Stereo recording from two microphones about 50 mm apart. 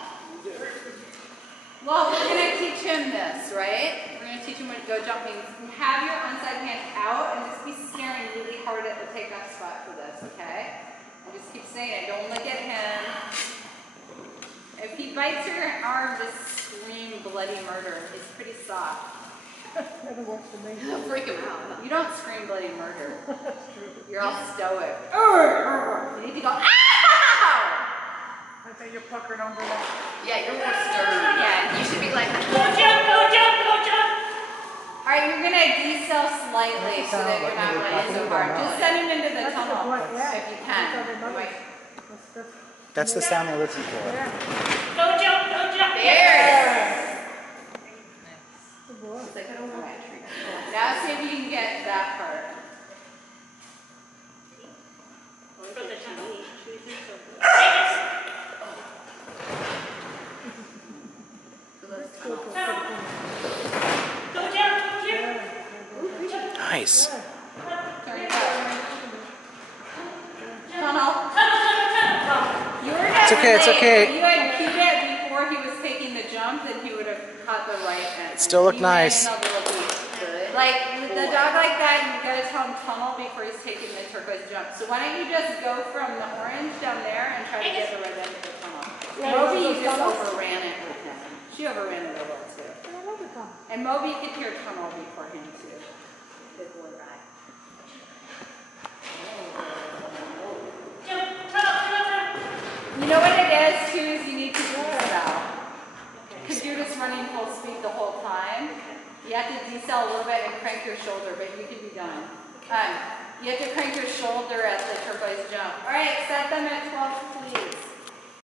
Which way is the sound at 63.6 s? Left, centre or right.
Left.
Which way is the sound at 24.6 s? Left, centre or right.
Centre.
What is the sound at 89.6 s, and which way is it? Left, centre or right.
A woman's voice, right.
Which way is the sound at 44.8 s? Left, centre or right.
Centre.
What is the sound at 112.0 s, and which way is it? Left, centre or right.
A woman's voice, centre.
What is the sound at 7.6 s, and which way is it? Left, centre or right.
A woman's voice, centre.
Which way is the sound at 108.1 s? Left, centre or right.
Centre.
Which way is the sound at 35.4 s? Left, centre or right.
Right.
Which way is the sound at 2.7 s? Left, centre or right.
Right.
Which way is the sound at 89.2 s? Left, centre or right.
Centre.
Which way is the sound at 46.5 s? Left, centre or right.
Centre.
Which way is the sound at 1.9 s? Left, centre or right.
Right.